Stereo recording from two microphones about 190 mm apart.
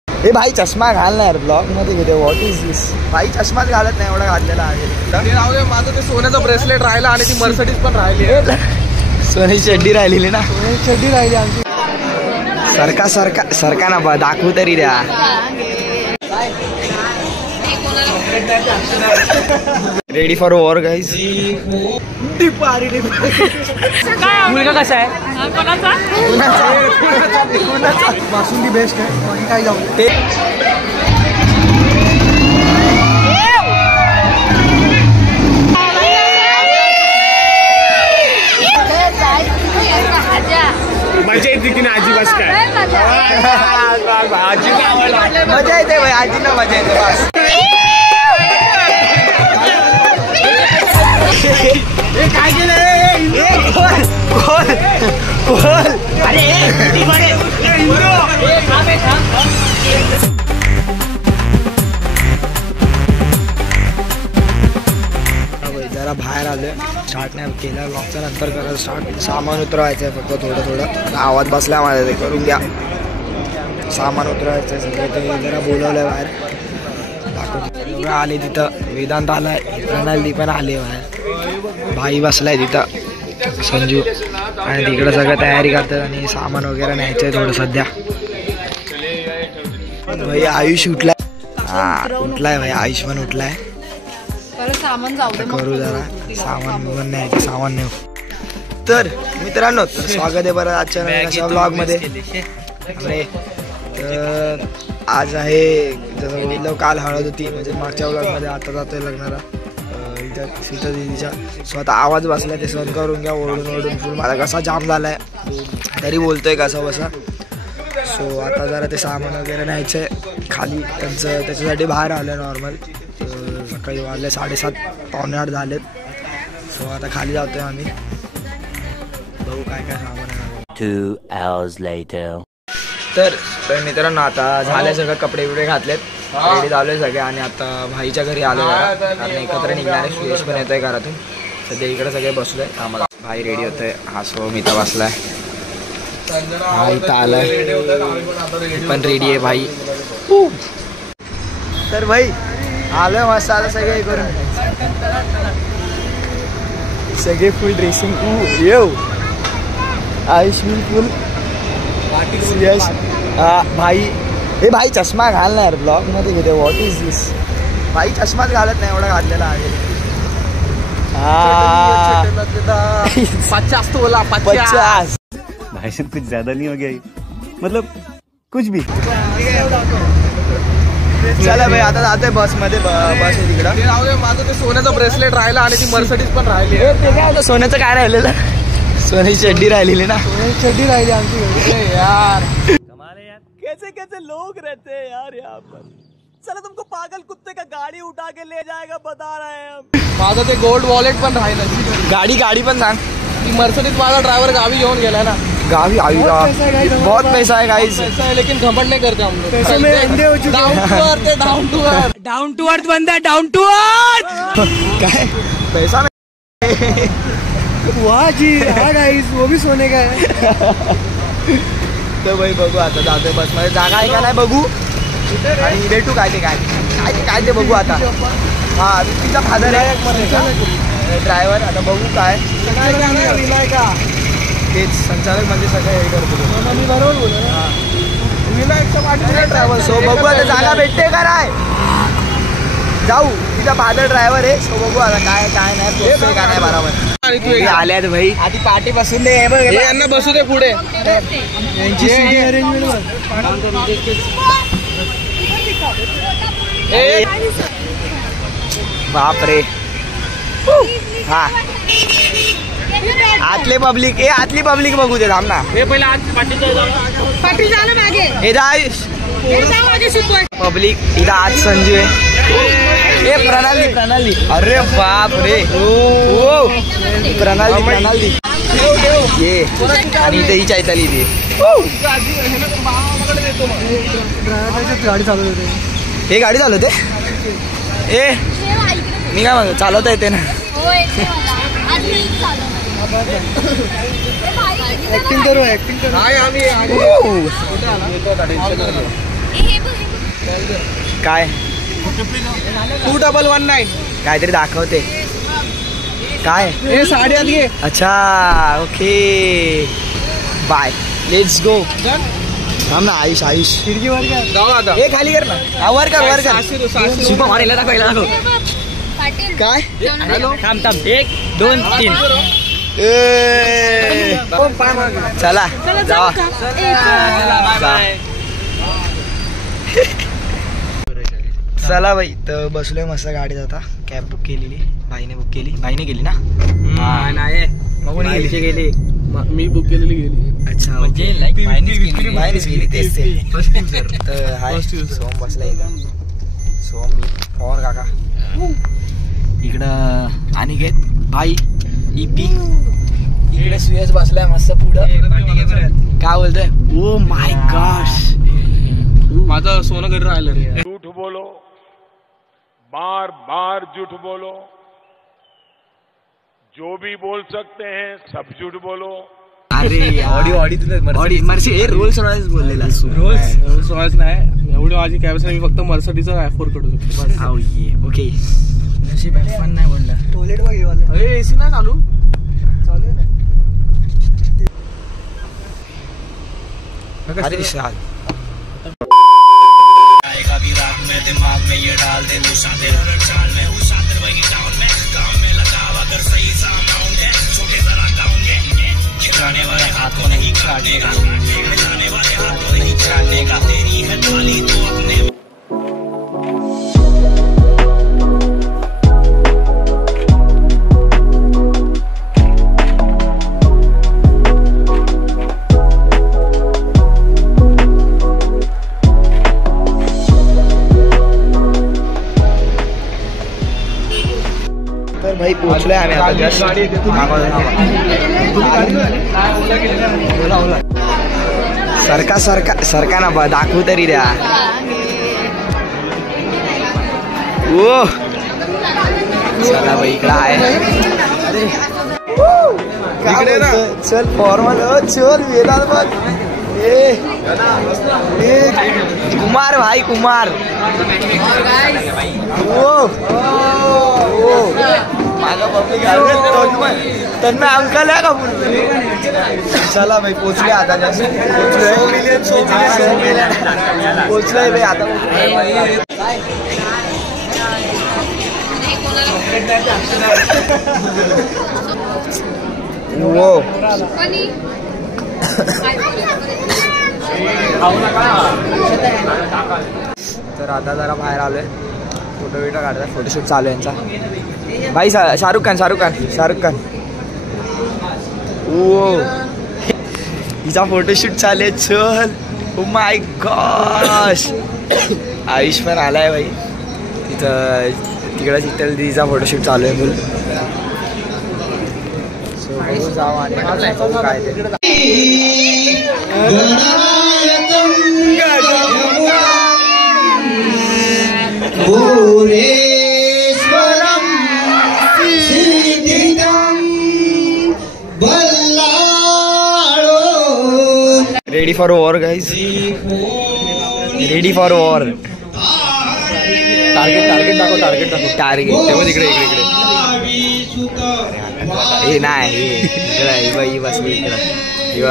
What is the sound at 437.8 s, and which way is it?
Speech, 5° right (ahead or behind).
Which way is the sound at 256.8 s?
30° right (ahead or behind).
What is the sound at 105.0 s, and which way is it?
A man's voice, 5° left (ahead or behind).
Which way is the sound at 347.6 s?
20° left (ahead or behind).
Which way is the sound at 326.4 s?
50° right (ahead or behind).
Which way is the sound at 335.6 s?
5° right (ahead or behind).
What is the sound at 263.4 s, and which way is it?
Speech, 25° right (ahead or behind).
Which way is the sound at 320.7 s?
40° left (ahead or behind).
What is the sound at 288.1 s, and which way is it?
Speech, 5° right (ahead or behind).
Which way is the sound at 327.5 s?
30° right (ahead or behind).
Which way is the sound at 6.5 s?
15° right (ahead or behind).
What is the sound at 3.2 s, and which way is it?
Speech, 5° right (ahead or behind).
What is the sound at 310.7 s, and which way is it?
Speech, 20° right (ahead or behind).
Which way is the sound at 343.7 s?
45° right (ahead or behind).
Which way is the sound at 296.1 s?
60° left (ahead or behind).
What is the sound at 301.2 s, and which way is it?
Speech, 5° right (ahead or behind).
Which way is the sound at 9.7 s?
5° left (ahead or behind).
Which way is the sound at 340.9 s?
30° left (ahead or behind).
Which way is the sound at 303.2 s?
45° left (ahead or behind).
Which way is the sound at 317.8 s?
15° left (ahead or behind).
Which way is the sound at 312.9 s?
20° right (ahead or behind).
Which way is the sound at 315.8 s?
25° right (ahead or behind).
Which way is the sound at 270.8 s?
10° right (ahead or behind).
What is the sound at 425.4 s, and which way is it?
Speech, 5° right (ahead or behind).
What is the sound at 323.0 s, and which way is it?
Speech, 20° right (ahead or behind).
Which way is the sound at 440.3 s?
5° left (ahead or behind).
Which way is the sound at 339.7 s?
20° right (ahead or behind).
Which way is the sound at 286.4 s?
20° left (ahead or behind).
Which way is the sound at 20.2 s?
5° left (ahead or behind).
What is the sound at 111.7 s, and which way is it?
A man's voice, centre (ahead or behind).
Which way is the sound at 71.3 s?
20° left (ahead or behind).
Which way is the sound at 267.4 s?
55° left (ahead or behind).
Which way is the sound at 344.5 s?
35° right (ahead or behind).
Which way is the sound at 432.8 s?
10° left (ahead or behind).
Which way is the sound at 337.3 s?
5° left (ahead or behind).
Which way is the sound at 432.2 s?
20° left (ahead or behind).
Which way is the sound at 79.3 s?
15° left (ahead or behind).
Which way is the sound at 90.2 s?
5° right (ahead or behind).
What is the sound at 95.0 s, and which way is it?
A man's voice, 10° left (ahead or behind).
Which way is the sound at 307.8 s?
10° right (ahead or behind).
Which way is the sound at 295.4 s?
40° left (ahead or behind).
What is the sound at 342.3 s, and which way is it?
Speech, centre (ahead or behind).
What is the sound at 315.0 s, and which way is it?
Speech, 30° left (ahead or behind).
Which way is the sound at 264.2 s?
5° left (ahead or behind).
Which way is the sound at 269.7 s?
50° left (ahead or behind).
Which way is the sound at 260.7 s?
Centre (ahead or behind).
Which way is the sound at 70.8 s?
Centre (ahead or behind).